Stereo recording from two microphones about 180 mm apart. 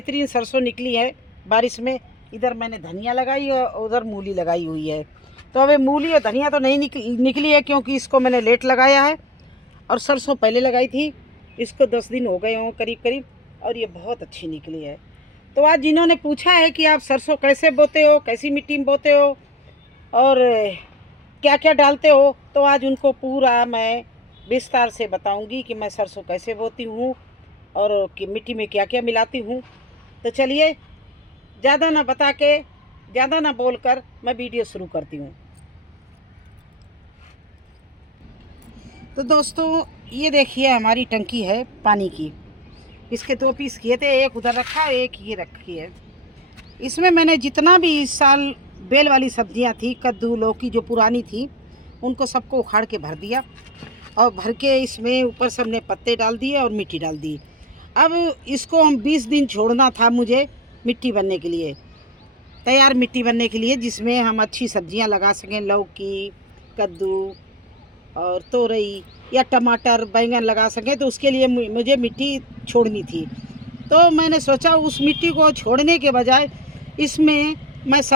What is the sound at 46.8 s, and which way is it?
Speech, 60° right (ahead or behind).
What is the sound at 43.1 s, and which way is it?
Speech, 55° right (ahead or behind).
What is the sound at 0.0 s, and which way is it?
Speech, 50° left (ahead or behind).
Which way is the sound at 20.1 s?
45° left (ahead or behind).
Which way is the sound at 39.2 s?
55° right (ahead or behind).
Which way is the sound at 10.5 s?
40° left (ahead or behind).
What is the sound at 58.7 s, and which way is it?
Speech, 50° right (ahead or behind).